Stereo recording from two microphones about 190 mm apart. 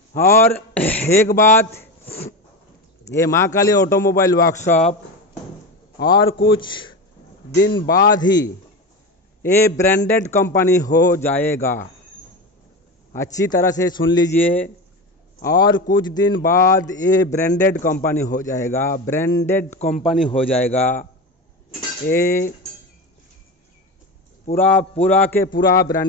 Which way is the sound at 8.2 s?
20° left (ahead or behind).